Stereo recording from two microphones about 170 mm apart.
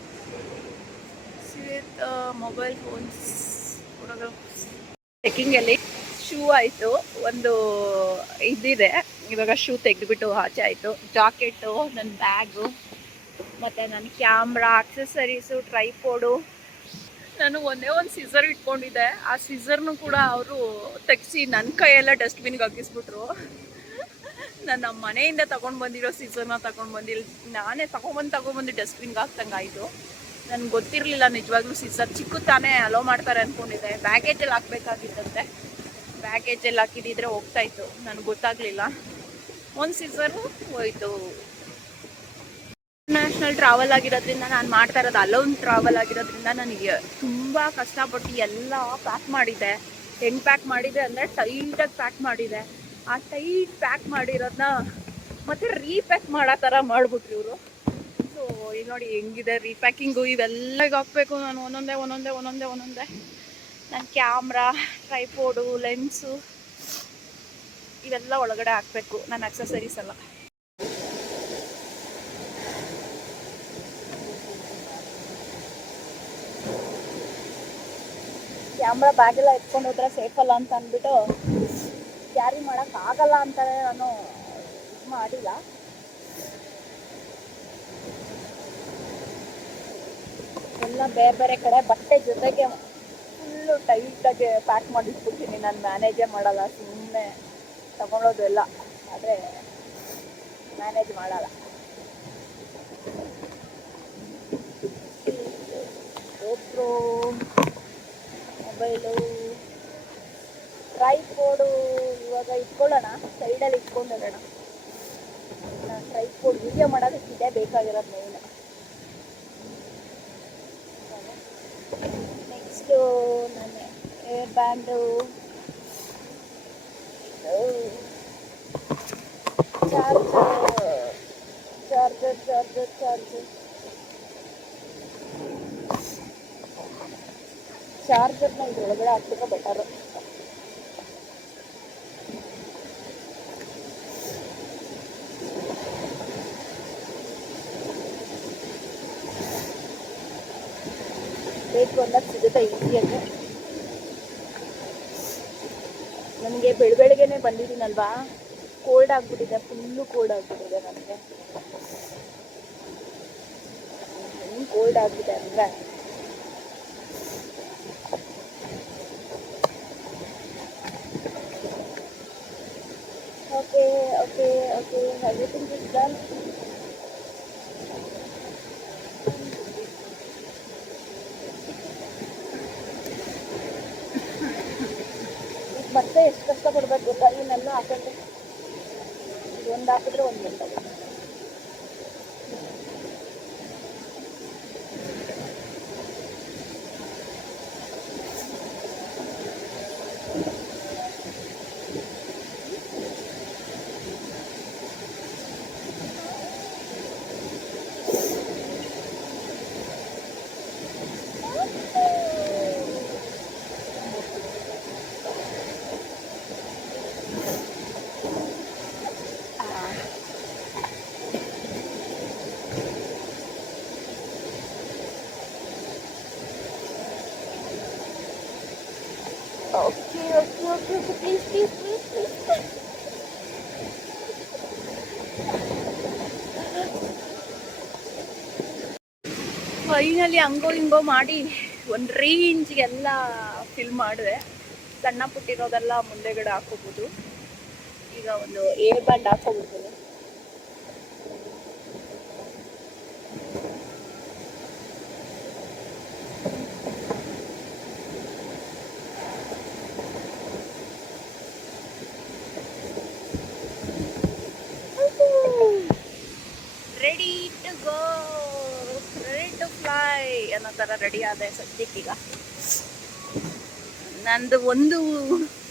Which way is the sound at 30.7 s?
5° right (ahead or behind).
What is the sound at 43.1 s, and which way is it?
Speech, 5° left (ahead or behind).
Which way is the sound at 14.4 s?
15° left (ahead or behind).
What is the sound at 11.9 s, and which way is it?
Speech, 30° left (ahead or behind).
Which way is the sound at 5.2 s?
Centre (ahead or behind).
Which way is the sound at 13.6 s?
35° left (ahead or behind).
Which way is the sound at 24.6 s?
Centre (ahead or behind).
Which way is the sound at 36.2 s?
Centre (ahead or behind).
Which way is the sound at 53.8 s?
Centre (ahead or behind).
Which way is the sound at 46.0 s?
5° left (ahead or behind).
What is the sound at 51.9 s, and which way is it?
Speech, 10° left (ahead or behind).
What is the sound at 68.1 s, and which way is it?
Speech, centre (ahead or behind).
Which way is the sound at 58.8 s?
Centre (ahead or behind).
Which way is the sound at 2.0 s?
20° left (ahead or behind).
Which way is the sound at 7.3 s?
10° right (ahead or behind).